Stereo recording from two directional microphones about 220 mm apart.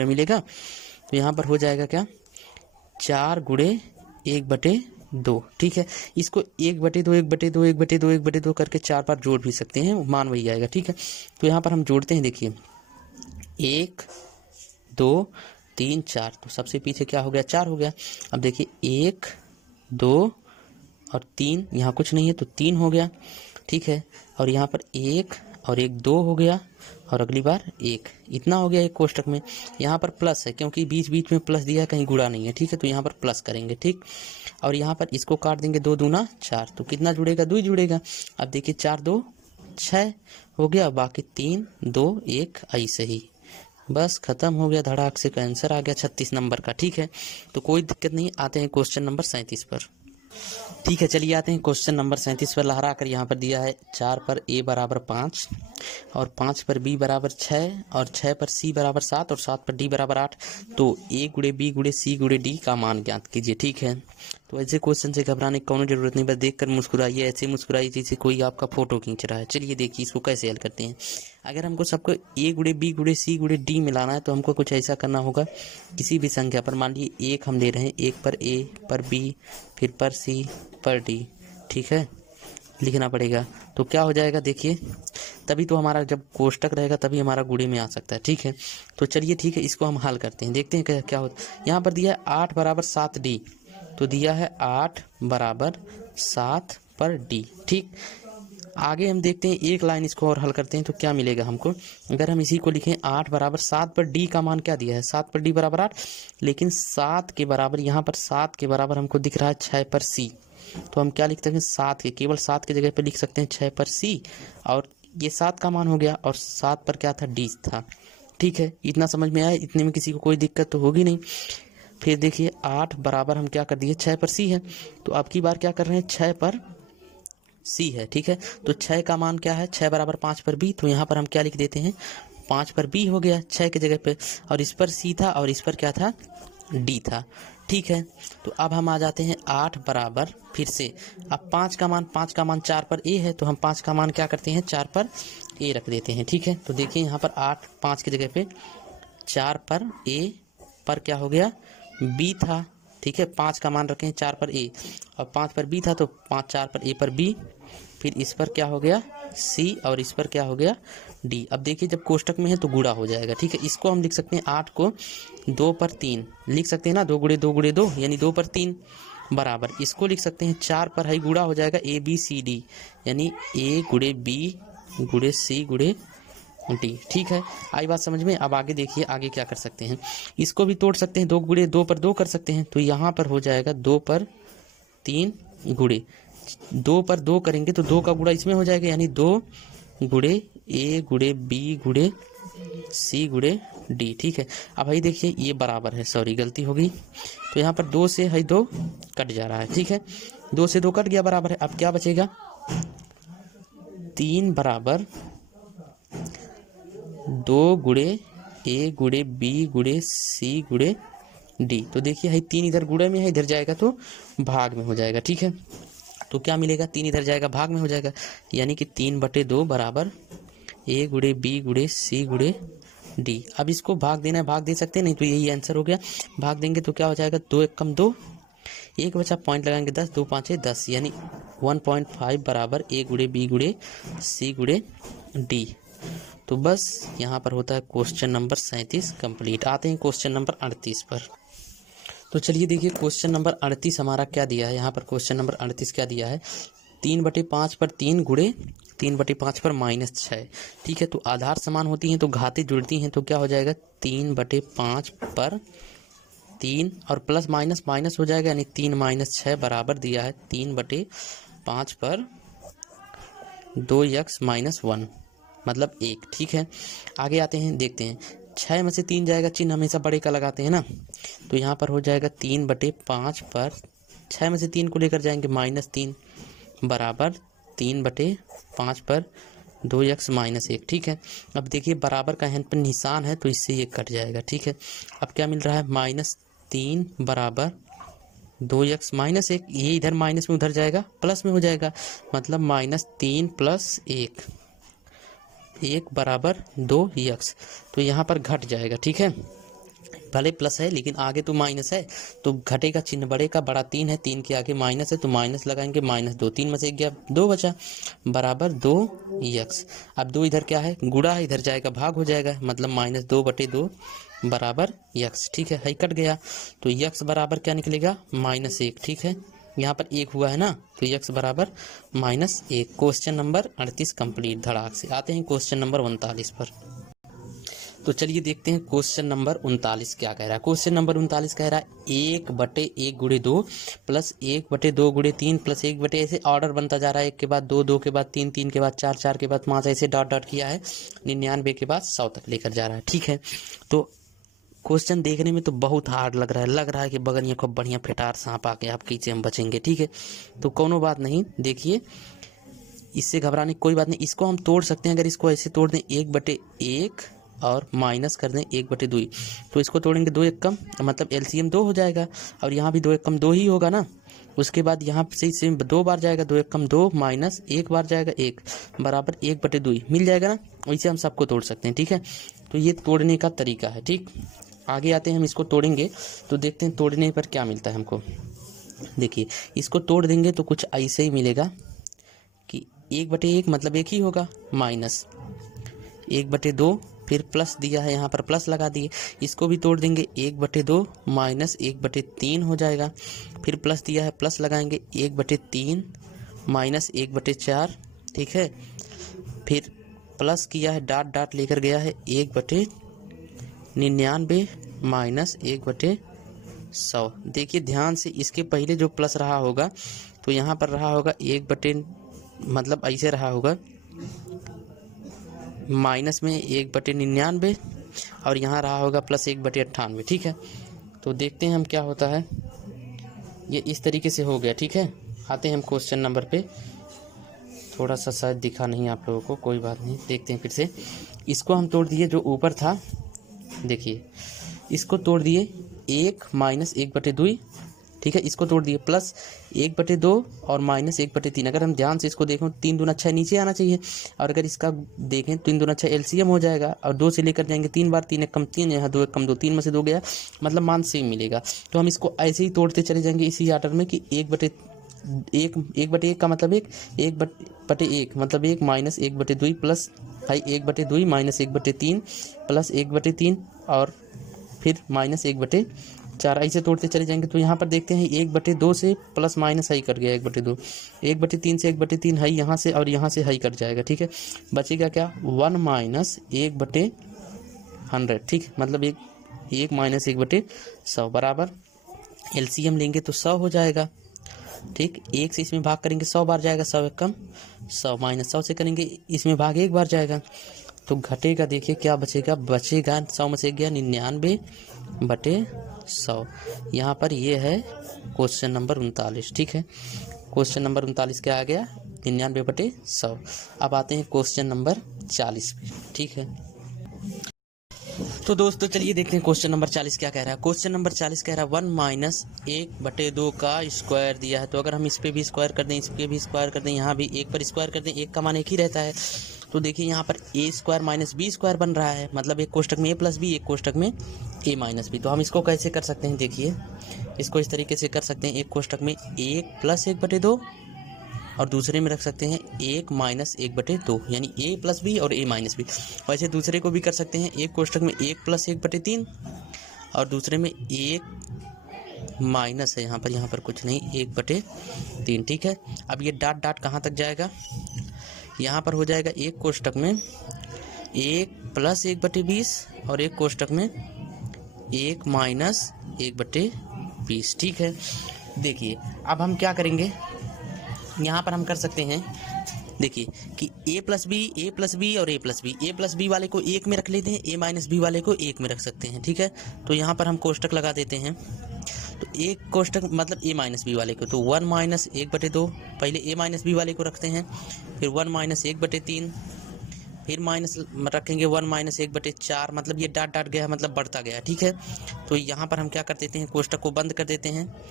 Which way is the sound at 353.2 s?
30° right (ahead or behind).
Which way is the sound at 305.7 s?
25° right (ahead or behind).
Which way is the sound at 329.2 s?
25° right (ahead or behind).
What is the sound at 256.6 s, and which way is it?
Speech, 25° right (ahead or behind).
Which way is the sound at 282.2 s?
25° right (ahead or behind).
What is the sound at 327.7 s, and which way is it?
Speech, 15° right (ahead or behind).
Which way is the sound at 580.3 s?
35° right (ahead or behind).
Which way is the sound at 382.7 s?
25° right (ahead or behind).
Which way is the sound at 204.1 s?
25° right (ahead or behind).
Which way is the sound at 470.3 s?
20° right (ahead or behind).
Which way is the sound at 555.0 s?
40° right (ahead or behind).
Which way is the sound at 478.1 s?
20° right (ahead or behind).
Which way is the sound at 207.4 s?
25° right (ahead or behind).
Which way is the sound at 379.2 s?
20° right (ahead or behind).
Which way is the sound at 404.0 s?
35° right (ahead or behind).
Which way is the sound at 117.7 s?
30° right (ahead or behind).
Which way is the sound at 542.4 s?
30° right (ahead or behind).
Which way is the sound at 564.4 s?
35° right (ahead or behind).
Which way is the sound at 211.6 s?
25° right (ahead or behind).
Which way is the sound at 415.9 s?
35° right (ahead or behind).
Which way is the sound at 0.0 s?
35° right (ahead or behind).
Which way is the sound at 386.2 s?
30° right (ahead or behind).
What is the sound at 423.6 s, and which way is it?
Speech, 20° right (ahead or behind).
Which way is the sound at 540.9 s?
30° right (ahead or behind).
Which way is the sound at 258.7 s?
30° right (ahead or behind).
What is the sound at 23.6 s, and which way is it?
Speech, 20° right (ahead or behind).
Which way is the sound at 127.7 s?
30° right (ahead or behind).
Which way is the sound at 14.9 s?
25° right (ahead or behind).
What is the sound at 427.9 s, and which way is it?
A man's voice, 15° right (ahead or behind).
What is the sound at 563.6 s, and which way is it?
Speech, 40° right (ahead or behind).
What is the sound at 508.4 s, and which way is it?
Speech, 30° right (ahead or behind).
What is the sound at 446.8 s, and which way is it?
Speech, 20° right (ahead or behind).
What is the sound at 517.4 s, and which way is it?
Speech, 25° right (ahead or behind).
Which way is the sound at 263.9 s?
30° right (ahead or behind).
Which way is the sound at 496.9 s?
30° right (ahead or behind).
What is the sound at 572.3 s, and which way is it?
Speech, 35° right (ahead or behind).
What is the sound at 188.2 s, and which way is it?
Speech, 25° right (ahead or behind).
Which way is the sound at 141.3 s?
30° right (ahead or behind).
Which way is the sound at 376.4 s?
15° right (ahead or behind).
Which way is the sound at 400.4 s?
30° right (ahead or behind).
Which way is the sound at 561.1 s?
10° right (ahead or behind).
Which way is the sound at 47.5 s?
40° right (ahead or behind).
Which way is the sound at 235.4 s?
25° right (ahead or behind).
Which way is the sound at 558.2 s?
15° right (ahead or behind).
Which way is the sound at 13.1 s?
20° right (ahead or behind).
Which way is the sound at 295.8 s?
30° right (ahead or behind).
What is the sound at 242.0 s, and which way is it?
Speech, 15° right (ahead or behind).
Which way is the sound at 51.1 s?
30° right (ahead or behind).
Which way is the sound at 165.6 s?
30° right (ahead or behind).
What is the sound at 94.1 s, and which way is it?
Speech, 25° right (ahead or behind).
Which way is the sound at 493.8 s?
25° right (ahead or behind).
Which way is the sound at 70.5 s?
30° right (ahead or behind).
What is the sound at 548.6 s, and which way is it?
Speech, 35° right (ahead or behind).